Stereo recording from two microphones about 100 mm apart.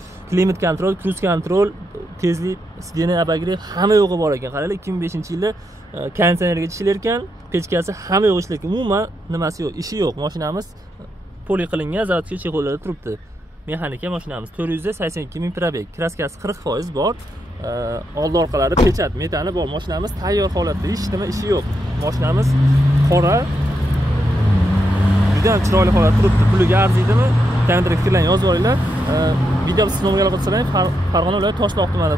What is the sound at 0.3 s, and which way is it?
Speech, 30° right (ahead or behind).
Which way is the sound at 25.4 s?
30° right (ahead or behind).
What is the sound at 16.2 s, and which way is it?
Speech, 35° right (ahead or behind).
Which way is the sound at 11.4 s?
15° right (ahead or behind).